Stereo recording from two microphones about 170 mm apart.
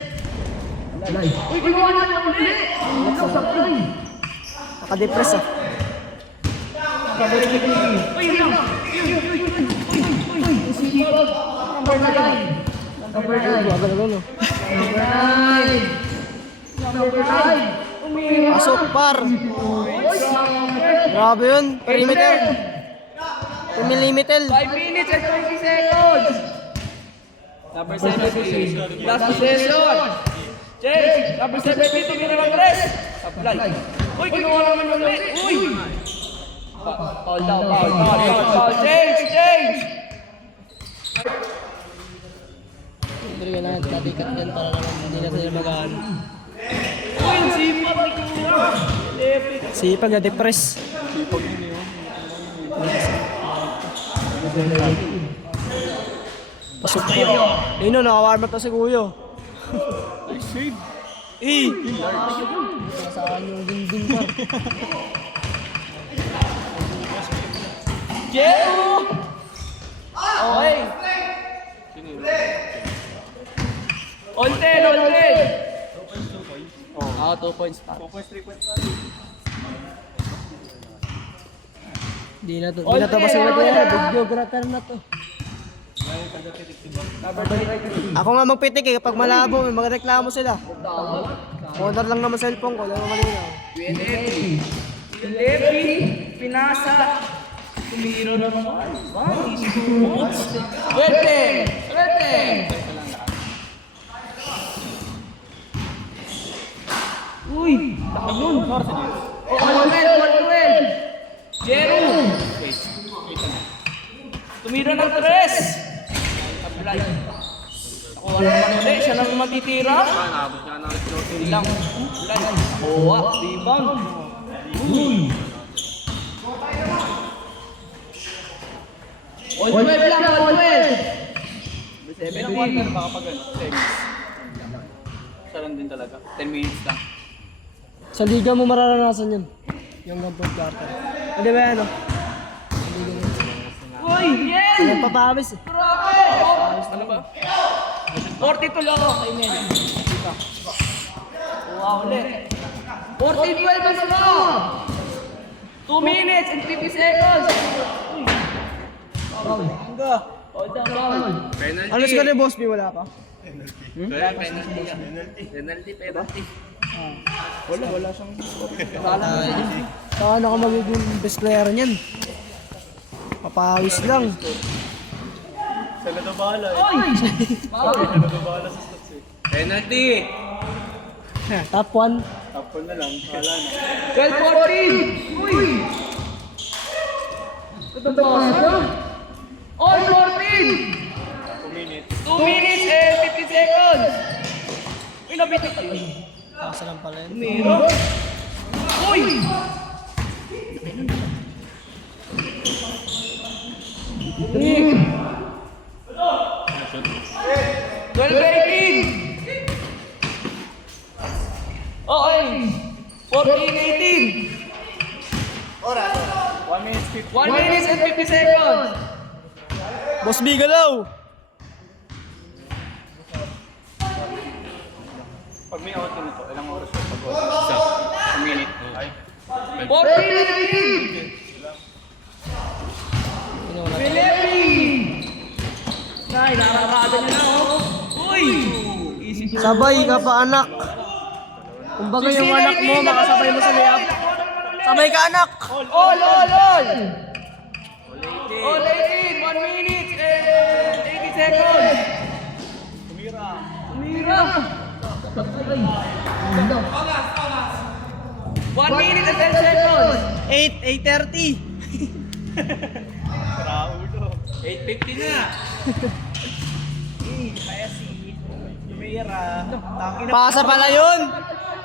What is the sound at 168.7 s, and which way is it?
A man's voice, 70° left (ahead or behind).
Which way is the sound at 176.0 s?
15° right (ahead or behind).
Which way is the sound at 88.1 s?
45° left (ahead or behind).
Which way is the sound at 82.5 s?
70° left (ahead or behind).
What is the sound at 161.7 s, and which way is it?
A man's voice, 60° left (ahead or behind).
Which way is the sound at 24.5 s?
70° left (ahead or behind).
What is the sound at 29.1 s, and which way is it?
A man's voice, 60° left (ahead or behind).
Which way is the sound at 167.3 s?
15° left (ahead or behind).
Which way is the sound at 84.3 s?
50° left (ahead or behind).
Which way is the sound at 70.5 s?
20° left (ahead or behind).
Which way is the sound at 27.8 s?
75° left (ahead or behind).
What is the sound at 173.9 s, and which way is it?
Speech, 40° left (ahead or behind).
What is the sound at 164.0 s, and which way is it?
A man's voice, 55° left (ahead or behind).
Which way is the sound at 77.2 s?
75° left (ahead or behind).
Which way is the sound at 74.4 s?
50° left (ahead or behind).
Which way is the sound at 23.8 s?
25° left (ahead or behind).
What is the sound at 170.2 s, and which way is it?
Speech, 45° left (ahead or behind).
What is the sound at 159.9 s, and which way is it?
A man's voice, 15° right (ahead or behind).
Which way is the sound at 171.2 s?
70° left (ahead or behind).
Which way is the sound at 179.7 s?
65° left (ahead or behind).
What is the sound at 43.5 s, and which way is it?
Speech, 45° left (ahead or behind).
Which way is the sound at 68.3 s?
35° left (ahead or behind).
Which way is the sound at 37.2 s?
50° left (ahead or behind).